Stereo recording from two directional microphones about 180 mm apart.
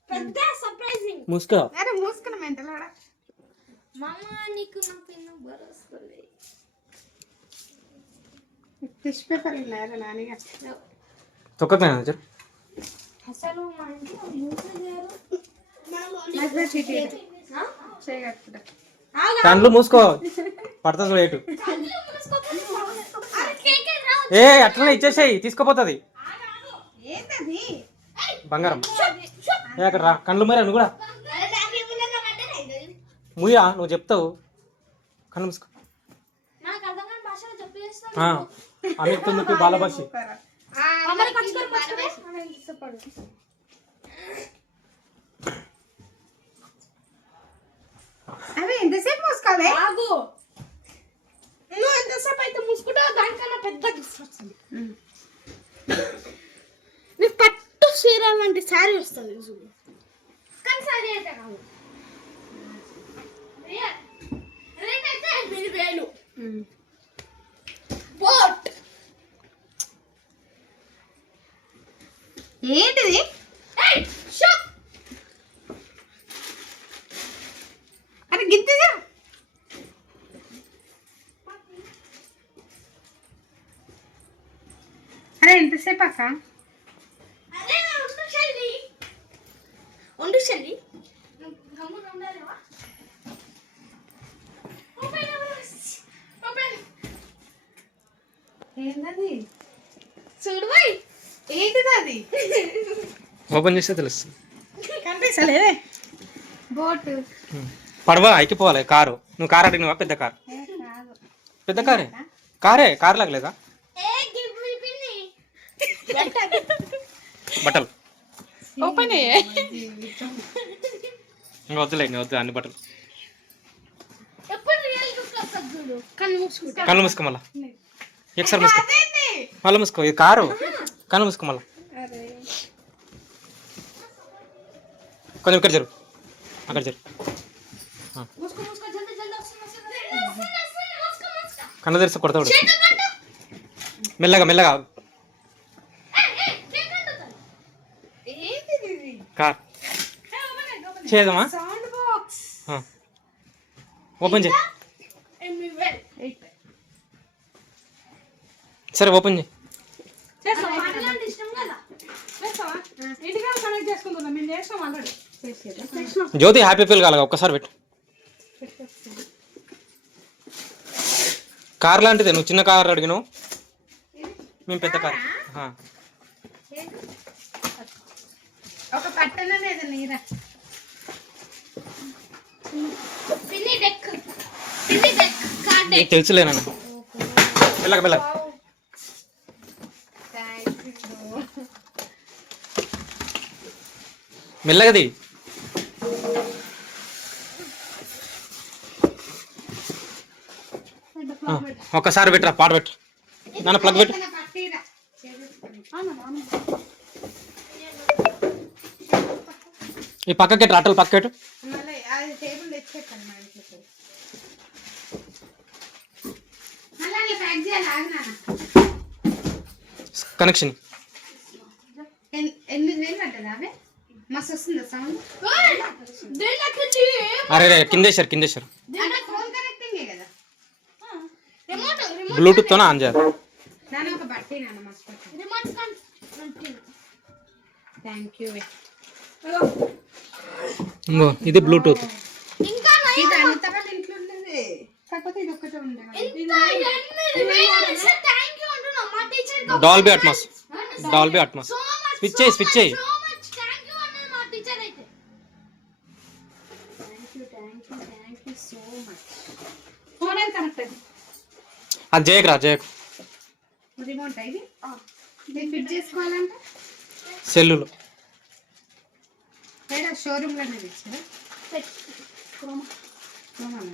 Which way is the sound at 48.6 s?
10° right (ahead or behind).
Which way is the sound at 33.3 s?
25° left (ahead or behind).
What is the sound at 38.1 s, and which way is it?
Speech, 5° left (ahead or behind).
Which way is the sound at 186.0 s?
40° right (ahead or behind).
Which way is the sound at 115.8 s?
50° right (ahead or behind).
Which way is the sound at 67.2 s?
50° right (ahead or behind).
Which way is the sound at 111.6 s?
20° right (ahead or behind).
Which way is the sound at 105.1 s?
90° right.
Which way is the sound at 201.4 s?
25° right (ahead or behind).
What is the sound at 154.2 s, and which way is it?
Speech, 25° right (ahead or behind).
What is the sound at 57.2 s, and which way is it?
A woman's voice, 70° right (ahead or behind).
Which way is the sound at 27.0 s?
35° right (ahead or behind).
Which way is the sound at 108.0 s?
10° right (ahead or behind).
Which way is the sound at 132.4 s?
5° right (ahead or behind).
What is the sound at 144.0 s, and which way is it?
Speech, 10° right (ahead or behind).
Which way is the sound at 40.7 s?
55° left (ahead or behind).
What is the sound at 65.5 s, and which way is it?
A child's voice, 90° right.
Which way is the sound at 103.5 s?
5° right (ahead or behind).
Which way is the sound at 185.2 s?
90° right.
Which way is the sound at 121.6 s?
5° right (ahead or behind).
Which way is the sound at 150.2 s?
75° right (ahead or behind).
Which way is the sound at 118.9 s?
40° right (ahead or behind).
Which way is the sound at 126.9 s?
15° right (ahead or behind).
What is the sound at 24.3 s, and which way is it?
Speech, 10° left (ahead or behind).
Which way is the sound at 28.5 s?
15° left (ahead or behind).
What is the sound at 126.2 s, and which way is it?
A woman's voice, 65° right (ahead or behind).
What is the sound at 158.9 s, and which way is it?
Speech, 20° right (ahead or behind).